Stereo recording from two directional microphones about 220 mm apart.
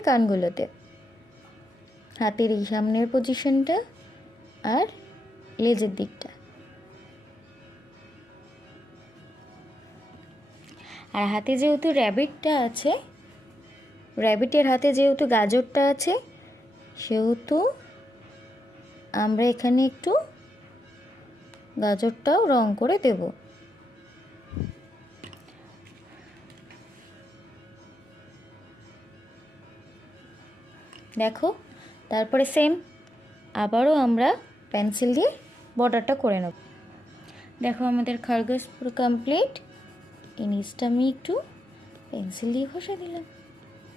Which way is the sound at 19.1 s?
15° left (ahead or behind).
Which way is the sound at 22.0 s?
15° left (ahead or behind).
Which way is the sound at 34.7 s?
15° left (ahead or behind).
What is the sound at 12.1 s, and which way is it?
A woman's voice, 15° left (ahead or behind).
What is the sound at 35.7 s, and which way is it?
Speech, 10° right (ahead or behind).